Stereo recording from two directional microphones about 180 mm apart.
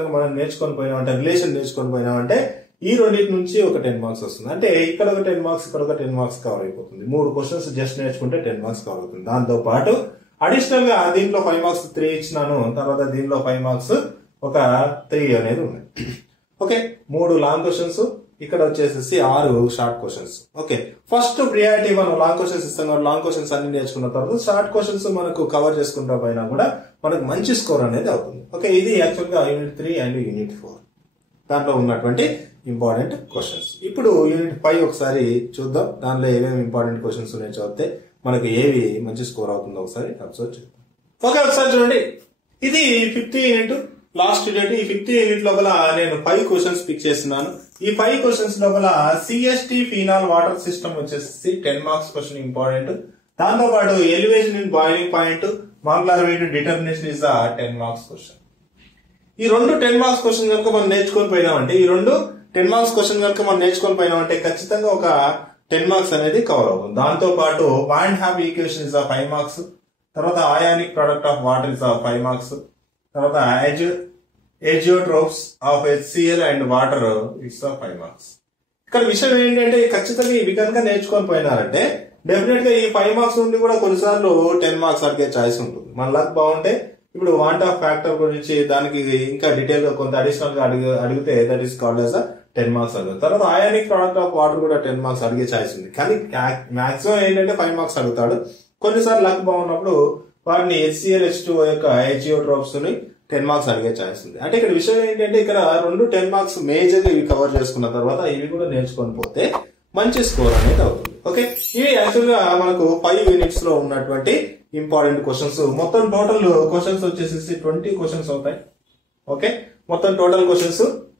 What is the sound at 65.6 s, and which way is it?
A man's voice, 25° left (ahead or behind).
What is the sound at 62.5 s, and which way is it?
A man's voice, 25° left (ahead or behind).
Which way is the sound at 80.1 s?
15° left (ahead or behind).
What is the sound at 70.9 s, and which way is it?
Speech, 10° left (ahead or behind).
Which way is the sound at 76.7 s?
15° left (ahead or behind).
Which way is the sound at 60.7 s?
15° left (ahead or behind).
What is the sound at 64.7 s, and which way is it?
Speech, 15° left (ahead or behind).